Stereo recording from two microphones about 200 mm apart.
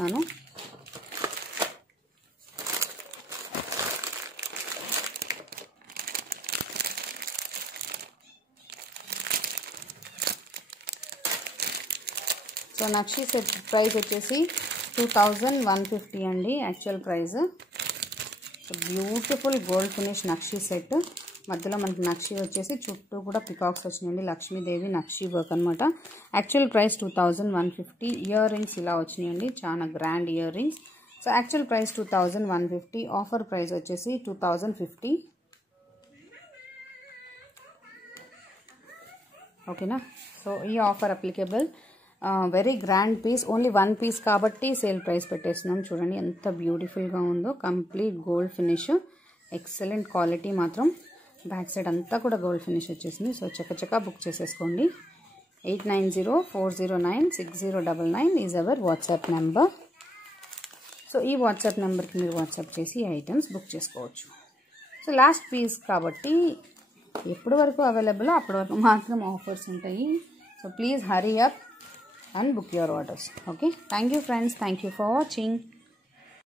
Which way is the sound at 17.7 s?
60° right (ahead or behind).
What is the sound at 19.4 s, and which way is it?
Speech, 15° left (ahead or behind).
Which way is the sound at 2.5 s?
15° right (ahead or behind).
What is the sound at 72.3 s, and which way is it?
Speech, 25° left (ahead or behind).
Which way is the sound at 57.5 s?
5° left (ahead or behind).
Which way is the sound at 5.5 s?
50° right (ahead or behind).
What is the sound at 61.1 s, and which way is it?
A woman's voice, 10° left (ahead or behind).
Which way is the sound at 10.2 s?
55° right (ahead or behind).